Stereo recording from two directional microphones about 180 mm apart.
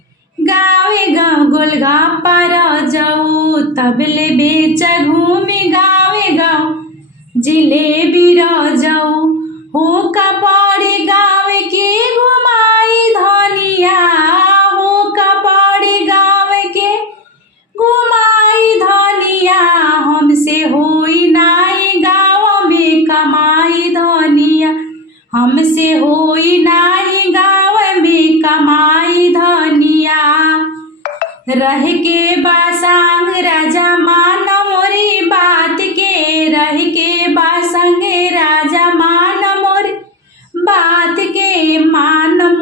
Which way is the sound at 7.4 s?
15° right (ahead or behind).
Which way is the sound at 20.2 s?
15° right (ahead or behind).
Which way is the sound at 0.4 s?
20° right (ahead or behind).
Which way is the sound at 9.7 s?
15° right (ahead or behind).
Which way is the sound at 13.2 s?
20° right (ahead or behind).